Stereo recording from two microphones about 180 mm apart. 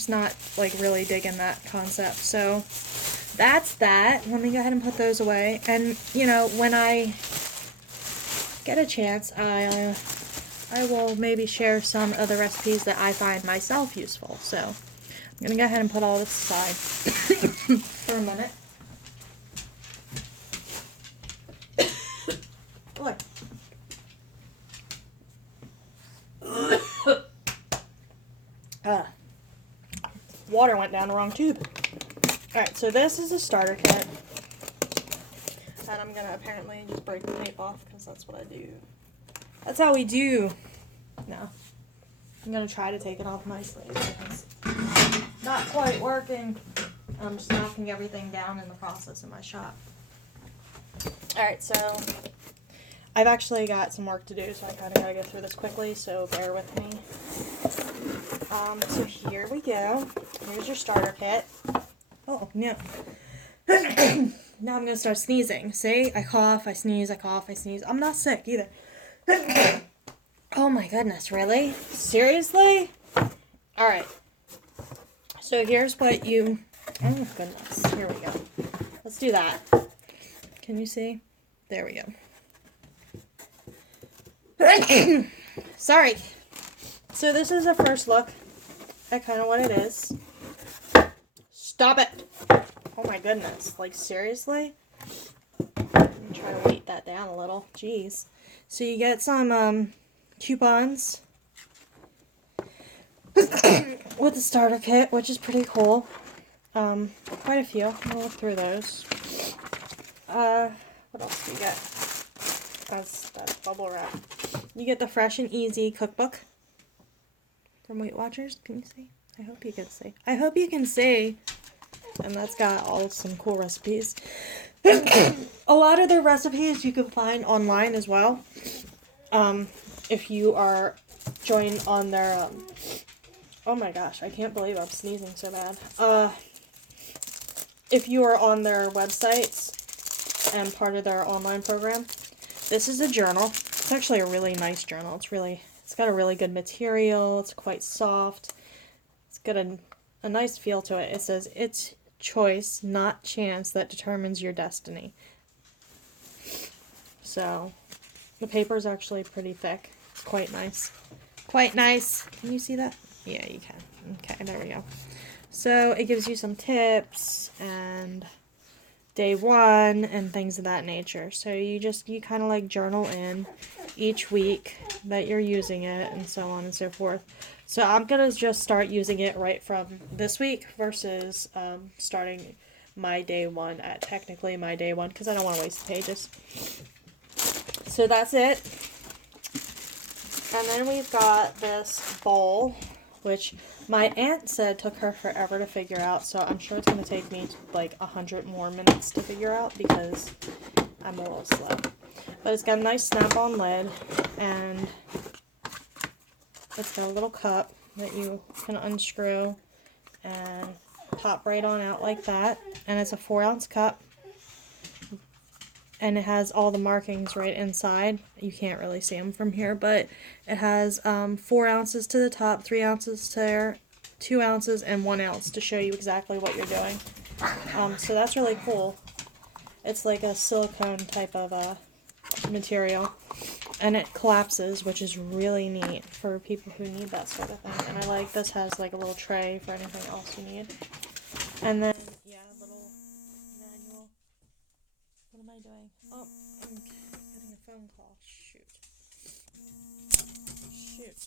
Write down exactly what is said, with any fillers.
just not like really digging that concept. So that's that. Let me go ahead and put those away. And you know, when I get a chance, I uh, I will maybe share some of the recipes that I find myself useful. So I'm gonna go ahead and put all this aside for a minute. Look. uh, water went down the wrong tube. Alright, so this is a starter kit. And I'm gonna apparently just break the tape off because that's what I do. That's how we do. No. I'm gonna try to take it off nicely. It's not quite working. I'm just knocking everything down in the process in my shop. Alright, so I've actually got some work to do, so I kind of gotta go through this quickly, so bear with me. Um, so here we go. Here's your starter kit. Oh, no. Now I'm gonna start sneezing. See? I cough, I sneeze, I cough, I sneeze. I'm not sick either. Oh my goodness, really? Seriously? Alright. So here's what you... Oh goodness. Here we go. Let's do that. Can you see? There we go. Sorry. So this is a first look at kind of what it is. Stop it. Oh my goodness. Like, seriously? Let me try to weight that down a little. Jeez. So you get some um, coupons with the starter kit, which is pretty cool. Um, quite a few. I'm going to look through those. Uh, what else do you get? That's, that's bubble wrap. You get the Fresh and Easy cookbook from Weight Watchers. Can you see? I hope you can see. I hope you can see. And that's got all some cool recipes. A lot of the recipes you can find online as well. Um, if you are joined on their, um, oh my gosh, I can't believe I'm sneezing so bad. Uh, if you are on their websites and part of their online program, this is a journal. It's actually a really nice journal. It's really, it's got a really good material. It's quite soft. It's got a, a nice feel to it. It says, it's choice, not chance, that determines your destiny. So, the paper is actually pretty thick. It's quite nice. Quite nice. Can you see that? Yeah, you can. Okay, there we go. So, it gives you some tips and day one and things of that nature. So, you just, you kind of like journal in each week that you're using it and so on and so forth. So, I'm going to just start using it right from this week versus um, starting my day one at technically my day one because I don't want to waste the pages. So, that's it. And then we've got this bowl, which my aunt said took her forever to figure out, so I'm sure it's going to take me like a hundred more minutes to figure out because I'm a little slow. But it's got a nice snap-on lid, and it's got a little cup that you can unscrew and pop right on out like that. And it's a four ounce cup, and it has all the markings right inside. You can't really see them from here, but it has um, four ounces to the top, three ounces to there, two ounces, and one ounce to show you exactly what you're doing. Um, so that's really cool. It's like a silicone type of uh, material, and it collapses, which is really neat for people who need that sort of thing. And I like this has like a little tray for anything else you need. And then, yeah, a little manual. What am I doing? Oh, I'm getting a phone call. Shoot. Shoot.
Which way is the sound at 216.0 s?
55° right (ahead or behind).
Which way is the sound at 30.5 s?
40° right (ahead or behind).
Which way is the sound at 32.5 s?
45° right (ahead or behind).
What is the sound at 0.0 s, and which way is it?
Speech, 60° right (ahead or behind).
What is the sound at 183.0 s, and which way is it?
Speech, 55° right (ahead or behind).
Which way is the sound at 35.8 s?
40° right (ahead or behind).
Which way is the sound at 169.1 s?
50° right (ahead or behind).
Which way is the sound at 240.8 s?
10° right (ahead or behind).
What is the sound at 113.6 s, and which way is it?
Speech, 40° right (ahead or behind).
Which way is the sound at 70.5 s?
60° right (ahead or behind).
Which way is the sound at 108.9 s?
50° right (ahead or behind).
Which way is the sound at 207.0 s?
55° right (ahead or behind).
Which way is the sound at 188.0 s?
40° right (ahead or behind).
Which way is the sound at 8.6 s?
50° right (ahead or behind).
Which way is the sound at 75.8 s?
55° right (ahead or behind).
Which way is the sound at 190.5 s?
40° right (ahead or behind).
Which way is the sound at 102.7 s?
55° right (ahead or behind).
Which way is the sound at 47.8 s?
15° left (ahead or behind).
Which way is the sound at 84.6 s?
60° right (ahead or behind).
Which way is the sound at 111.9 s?
15° right (ahead or behind).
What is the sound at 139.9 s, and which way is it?
Crumpling, 20° right (ahead or behind).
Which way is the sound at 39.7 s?
40° right (ahead or behind).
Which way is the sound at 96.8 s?
45° right (ahead or behind).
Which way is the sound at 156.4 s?
50° right (ahead or behind).